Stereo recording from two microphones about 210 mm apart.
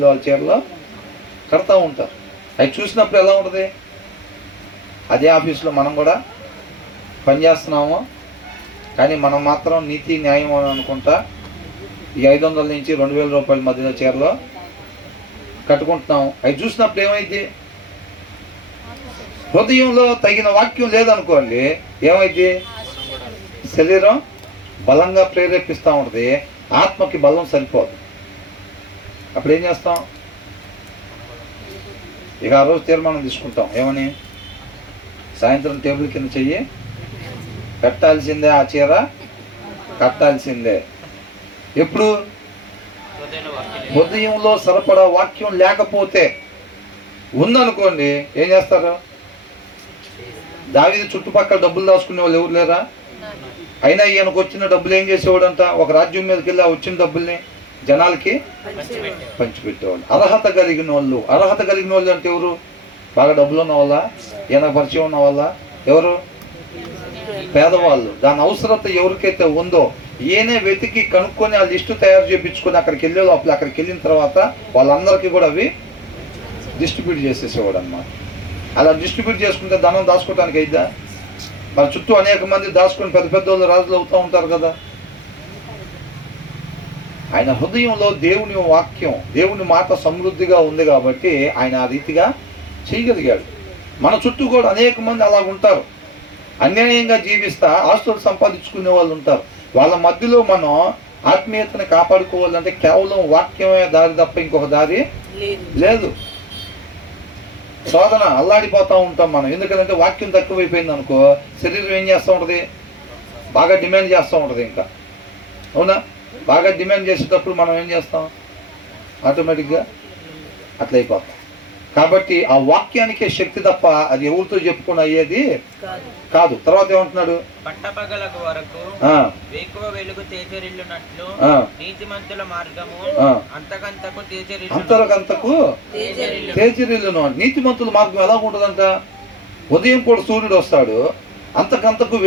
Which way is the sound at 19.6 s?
45° left (ahead or behind).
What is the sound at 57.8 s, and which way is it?
Speech, 45° left (ahead or behind).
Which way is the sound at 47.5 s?
45° left (ahead or behind).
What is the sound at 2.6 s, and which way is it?
A man's voice, 45° left (ahead or behind).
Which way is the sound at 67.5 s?
45° left (ahead or behind).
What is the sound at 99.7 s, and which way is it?
A man's voice, 45° left (ahead or behind).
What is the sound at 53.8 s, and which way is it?
Speech, 45° left (ahead or behind).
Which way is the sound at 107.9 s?
45° left (ahead or behind).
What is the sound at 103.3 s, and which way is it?
A man's voice, 45° left (ahead or behind).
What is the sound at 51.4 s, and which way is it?
Speech, 45° left (ahead or behind).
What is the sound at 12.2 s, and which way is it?
A man's voice, 45° left (ahead or behind).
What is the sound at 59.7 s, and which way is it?
Speech, 45° left (ahead or behind).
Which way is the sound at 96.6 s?
45° left (ahead or behind).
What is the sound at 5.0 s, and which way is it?
A man's voice, 45° left (ahead or behind).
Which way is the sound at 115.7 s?
45° left (ahead or behind).